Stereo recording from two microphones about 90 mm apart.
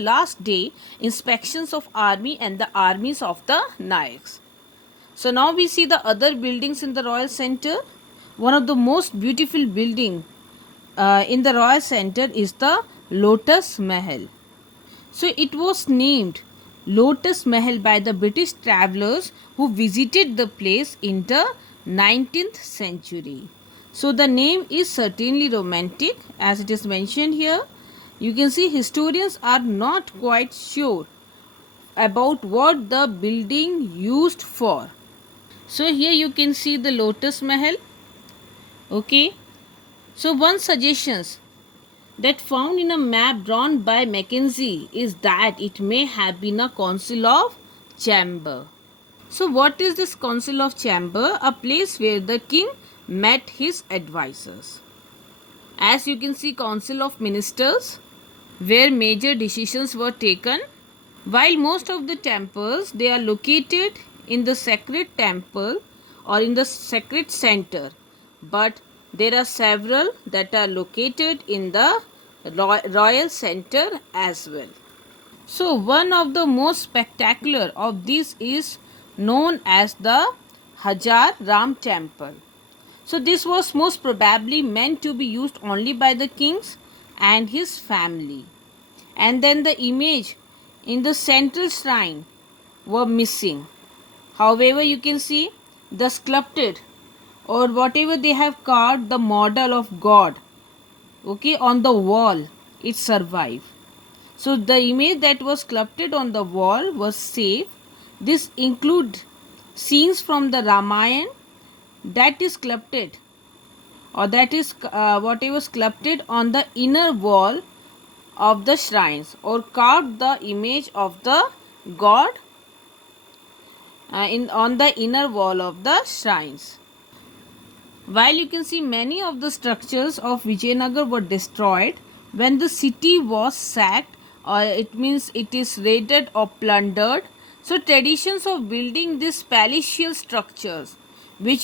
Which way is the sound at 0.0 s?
35° left (ahead or behind).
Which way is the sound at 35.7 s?
55° left (ahead or behind).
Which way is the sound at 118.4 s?
40° left (ahead or behind).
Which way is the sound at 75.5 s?
30° left (ahead or behind).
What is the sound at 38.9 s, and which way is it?
Speech, 65° left (ahead or behind).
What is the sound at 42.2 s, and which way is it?
Speech, 75° left (ahead or behind).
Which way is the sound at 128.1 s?
35° left (ahead or behind).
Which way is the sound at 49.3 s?
30° left (ahead or behind).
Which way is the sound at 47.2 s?
40° left (ahead or behind).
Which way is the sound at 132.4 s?
35° left (ahead or behind).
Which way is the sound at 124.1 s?
45° left (ahead or behind).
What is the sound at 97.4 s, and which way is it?
Speech, 40° left (ahead or behind).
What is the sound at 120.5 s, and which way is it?
A woman's voice, 35° left (ahead or behind).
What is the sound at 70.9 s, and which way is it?
A woman's voice, 45° left (ahead or behind).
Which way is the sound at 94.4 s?
45° left (ahead or behind).